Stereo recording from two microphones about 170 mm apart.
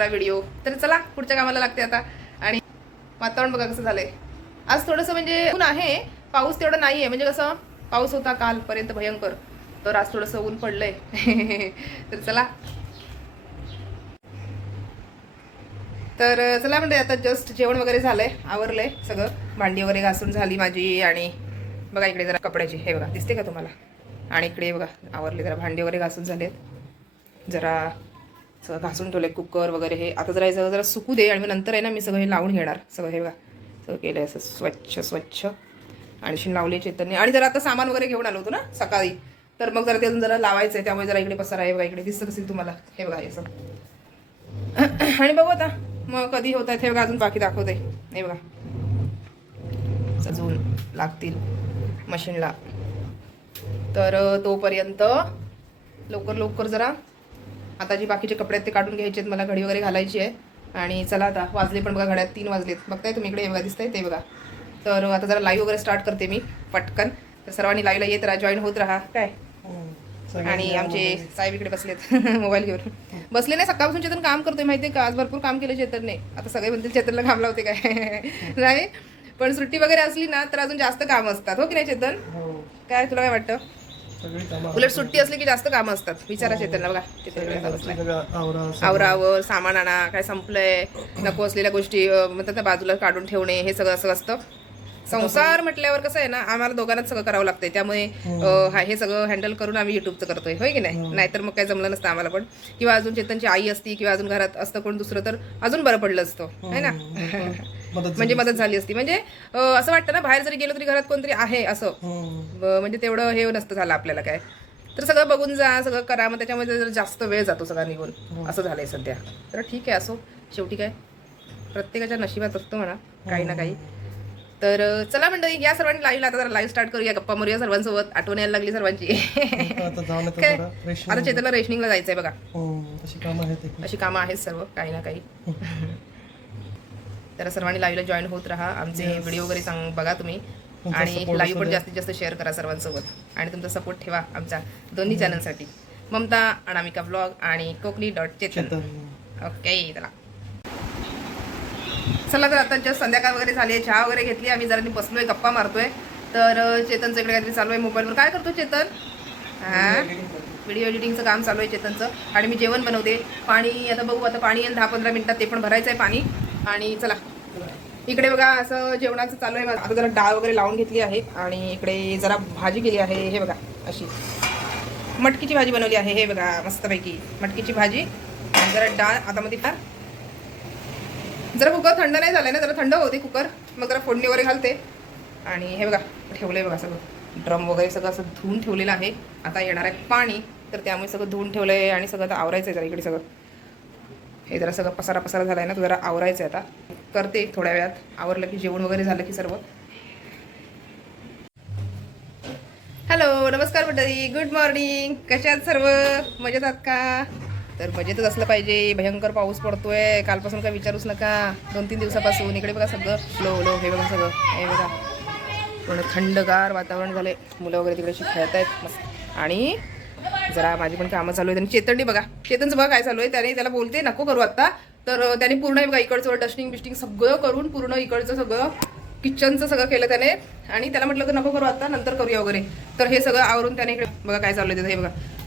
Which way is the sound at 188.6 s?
5° left (ahead or behind).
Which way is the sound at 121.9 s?
Centre (ahead or behind).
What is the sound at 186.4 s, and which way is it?
Speech, 20° right (ahead or behind).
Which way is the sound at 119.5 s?
5° left (ahead or behind).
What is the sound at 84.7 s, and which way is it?
A woman's voice, centre (ahead or behind).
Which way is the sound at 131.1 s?
Centre (ahead or behind).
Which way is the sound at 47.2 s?
5° left (ahead or behind).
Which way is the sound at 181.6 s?
Centre (ahead or behind).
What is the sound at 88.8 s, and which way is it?
A woman's voice, 15° left (ahead or behind).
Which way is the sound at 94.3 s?
Centre (ahead or behind).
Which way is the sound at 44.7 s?
5° left (ahead or behind).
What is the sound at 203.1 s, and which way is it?
A woman's voice, 5° left (ahead or behind).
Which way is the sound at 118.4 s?
10° right (ahead or behind).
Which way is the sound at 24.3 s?
5° left (ahead or behind).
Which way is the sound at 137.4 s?
Centre (ahead or behind).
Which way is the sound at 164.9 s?
5° left (ahead or behind).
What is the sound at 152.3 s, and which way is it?
A woman's voice, 10° left (ahead or behind).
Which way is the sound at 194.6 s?
10° left (ahead or behind).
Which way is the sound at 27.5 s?
5° left (ahead or behind).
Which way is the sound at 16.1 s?
5° left (ahead or behind).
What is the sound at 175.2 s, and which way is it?
A woman's voice, centre (ahead or behind).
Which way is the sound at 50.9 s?
5° left (ahead or behind).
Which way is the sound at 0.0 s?
Centre (ahead or behind).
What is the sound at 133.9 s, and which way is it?
A woman's voice, centre (ahead or behind).